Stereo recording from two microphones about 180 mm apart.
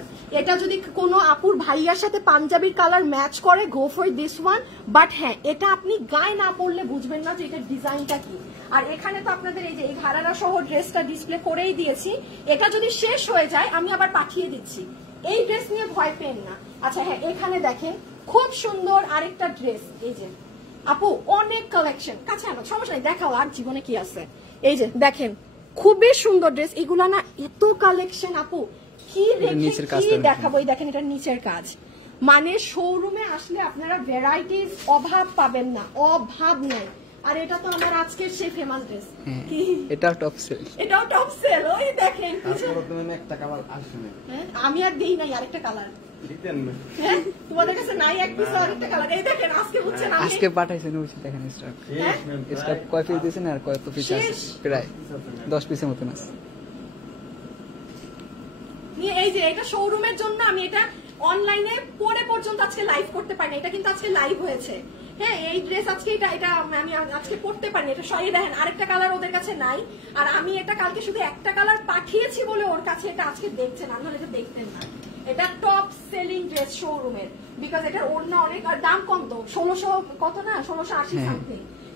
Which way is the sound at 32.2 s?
40° right (ahead or behind).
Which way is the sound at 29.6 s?
10° right (ahead or behind).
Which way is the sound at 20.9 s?
25° right (ahead or behind).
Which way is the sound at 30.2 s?
40° right (ahead or behind).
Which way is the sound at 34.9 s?
45° right (ahead or behind).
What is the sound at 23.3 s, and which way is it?
A woman's voice, 25° right (ahead or behind).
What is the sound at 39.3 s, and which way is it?
Speech, centre (ahead or behind).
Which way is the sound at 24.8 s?
10° right (ahead or behind).